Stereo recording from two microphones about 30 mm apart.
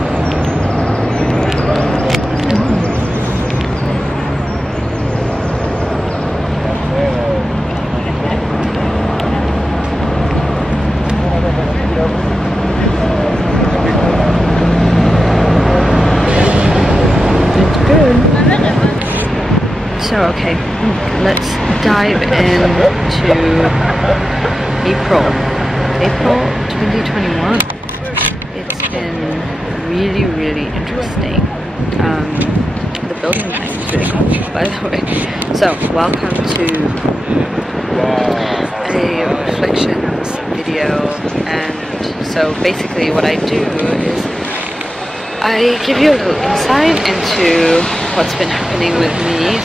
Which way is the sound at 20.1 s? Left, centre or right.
Centre.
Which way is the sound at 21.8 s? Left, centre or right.
Centre.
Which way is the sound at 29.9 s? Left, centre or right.
Centre.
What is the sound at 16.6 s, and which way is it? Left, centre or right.
Vehicle, centre.